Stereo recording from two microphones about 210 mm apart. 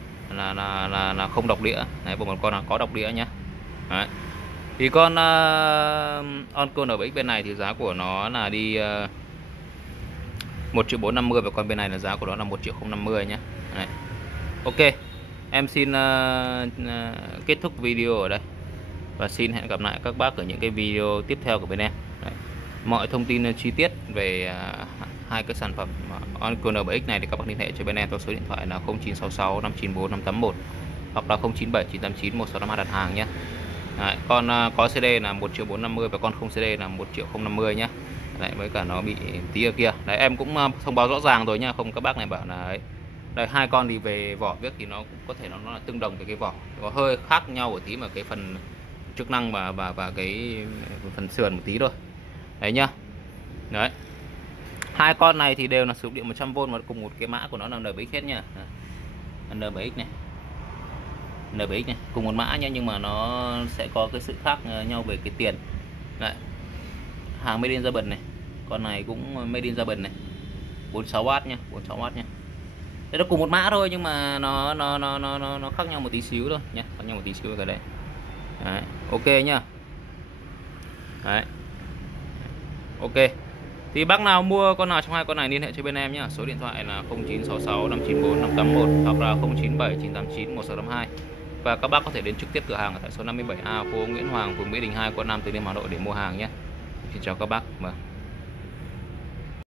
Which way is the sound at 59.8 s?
Centre (ahead or behind).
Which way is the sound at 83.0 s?
Centre (ahead or behind).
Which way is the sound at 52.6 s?
5° left (ahead or behind).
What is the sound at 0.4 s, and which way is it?
Speech, 5° right (ahead or behind).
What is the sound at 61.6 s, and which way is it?
Speech, 5° right (ahead or behind).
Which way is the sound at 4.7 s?
5° right (ahead or behind).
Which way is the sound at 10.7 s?
Centre (ahead or behind).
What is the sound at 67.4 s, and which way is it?
Speech, 5° right (ahead or behind).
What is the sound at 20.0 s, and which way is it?
Speech, 5° right (ahead or behind).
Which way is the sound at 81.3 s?
20° right (ahead or behind).